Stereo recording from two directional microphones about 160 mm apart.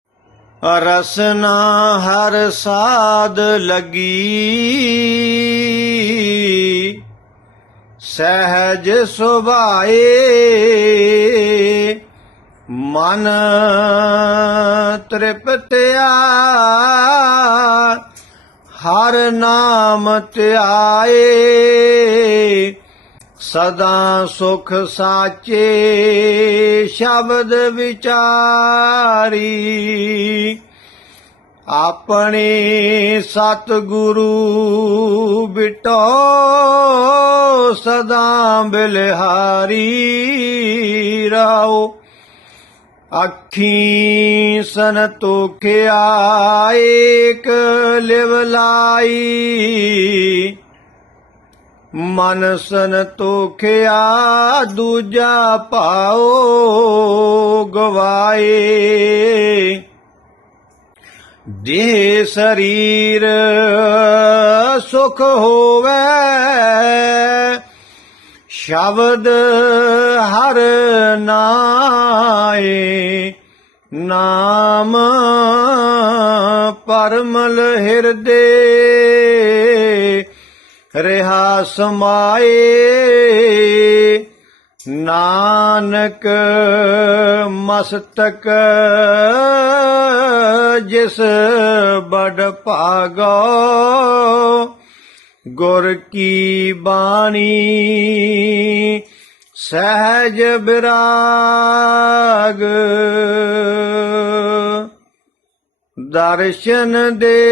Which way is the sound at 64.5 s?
10° left (ahead or behind).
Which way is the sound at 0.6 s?
15° left (ahead or behind).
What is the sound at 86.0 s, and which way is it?
Mantra, 15° left (ahead or behind).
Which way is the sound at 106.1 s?
15° left (ahead or behind).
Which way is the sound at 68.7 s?
15° left (ahead or behind).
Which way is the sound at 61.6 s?
10° left (ahead or behind).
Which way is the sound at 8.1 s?
15° left (ahead or behind).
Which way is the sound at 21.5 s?
10° left (ahead or behind).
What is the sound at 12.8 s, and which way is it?
Mantra, 15° left (ahead or behind).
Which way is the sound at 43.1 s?
15° left (ahead or behind).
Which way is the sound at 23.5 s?
15° left (ahead or behind).